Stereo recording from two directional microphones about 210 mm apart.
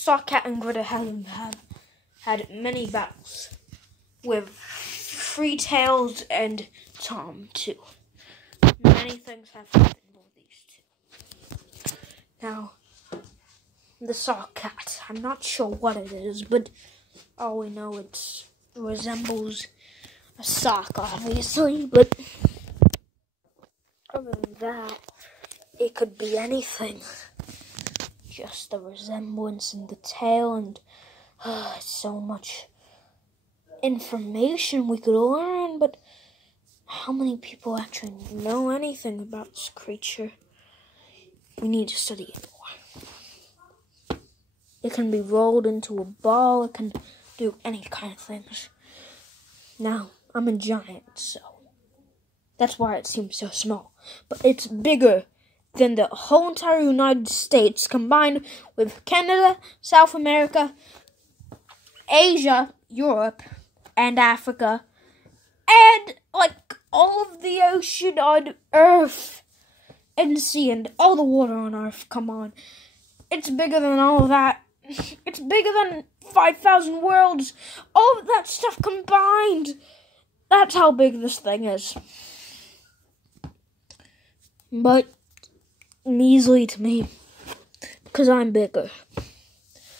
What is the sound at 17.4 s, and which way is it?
A woman's voice, 5° right (ahead or behind).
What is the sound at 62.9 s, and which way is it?
Speech, 5° left (ahead or behind).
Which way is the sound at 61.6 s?
5° right (ahead or behind).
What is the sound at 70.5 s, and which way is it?
A woman's voice, 15° left (ahead or behind).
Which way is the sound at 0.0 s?
5° right (ahead or behind).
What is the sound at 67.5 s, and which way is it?
Speech, 5° right (ahead or behind).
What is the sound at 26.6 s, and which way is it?
Speech, 25° right (ahead or behind).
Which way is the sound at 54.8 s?
10° left (ahead or behind).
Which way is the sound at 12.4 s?
10° right (ahead or behind).